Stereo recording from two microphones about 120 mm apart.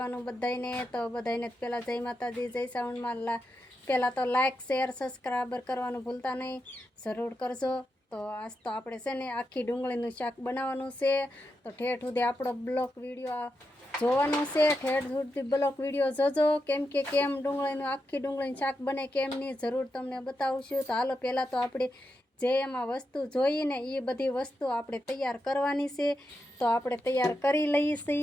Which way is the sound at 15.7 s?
20° left (ahead or behind).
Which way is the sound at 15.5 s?
35° left (ahead or behind).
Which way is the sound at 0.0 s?
10° left (ahead or behind).